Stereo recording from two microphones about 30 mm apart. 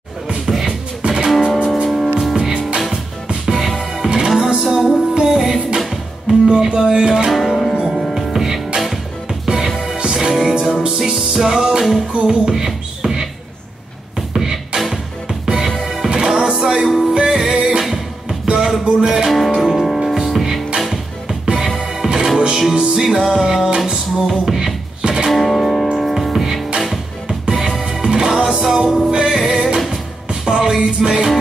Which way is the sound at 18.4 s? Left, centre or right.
Right.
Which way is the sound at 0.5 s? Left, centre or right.
Centre.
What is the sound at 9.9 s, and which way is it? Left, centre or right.
Music, right.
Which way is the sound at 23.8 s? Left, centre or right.
Centre.